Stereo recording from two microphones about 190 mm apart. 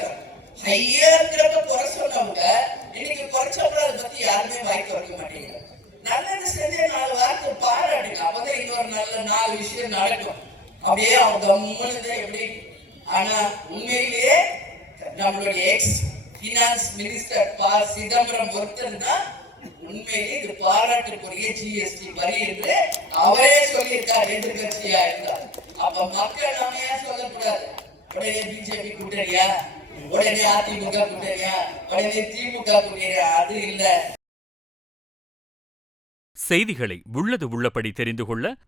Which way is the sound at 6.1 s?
65° right (ahead or behind).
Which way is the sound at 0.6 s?
65° right (ahead or behind).